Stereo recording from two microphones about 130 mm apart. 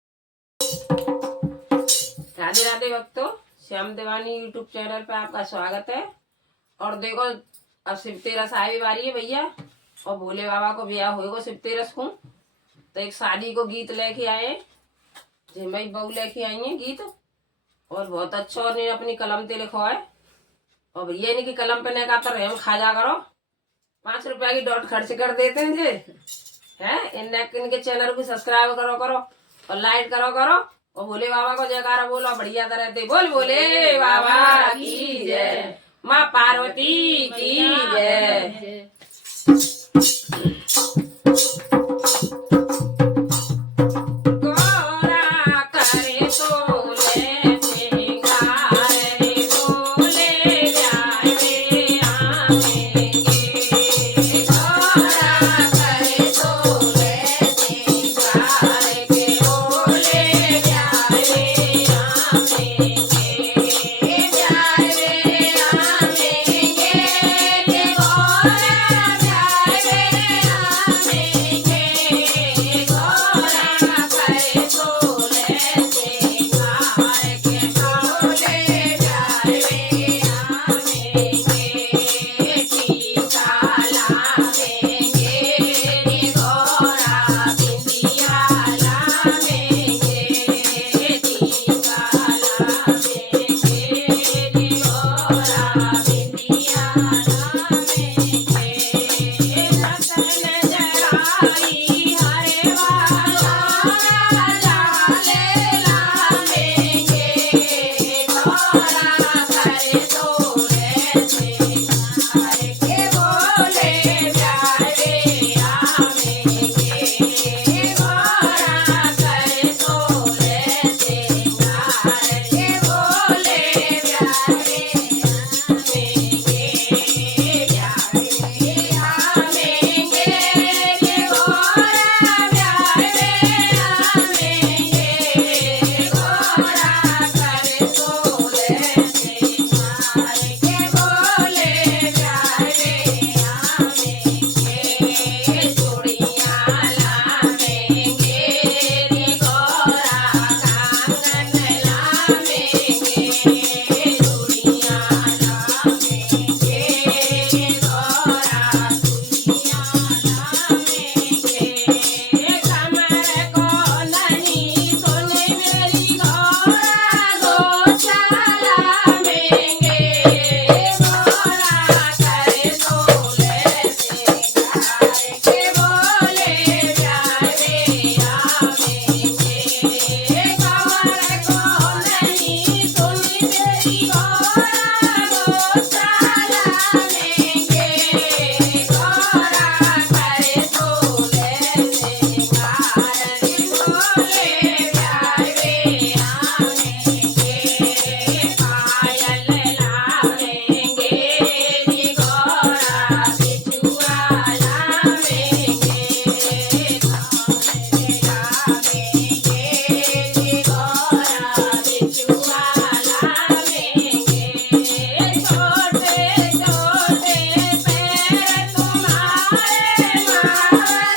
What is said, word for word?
राधे राधे भक्तों, श्याम देवानी YouTube channel पे आपका स्वागत है। और देखो अब शिवतेरस आए बारी है भैया, और भोले बाबा को ब्याह होएगा शिवतेरस को, तो एक शादी को गीत लेके आए, झिमई बहू लेके आई है गीत, और बहुत अच्छा और अपनी कलम ते लिखा है। और भैया नहीं कि कलम पे नहीं कहता रहे हम खा जा करो, पाँच रुपया की डॉट खर्च कर देते हैं जे है। इनके चैनल को सब्सक्राइब करो करो और लाइक करो करो, और भोले बाबा को जयकारा बोलो बढ़िया तरह से। बोल भोले बाबा की जय, माँ पार्वती की जय।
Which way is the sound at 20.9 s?
30° left (ahead or behind).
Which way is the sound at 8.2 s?
30° left (ahead or behind).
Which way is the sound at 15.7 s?
25° left (ahead or behind).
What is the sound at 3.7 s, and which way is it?
Speech, 30° left (ahead or behind).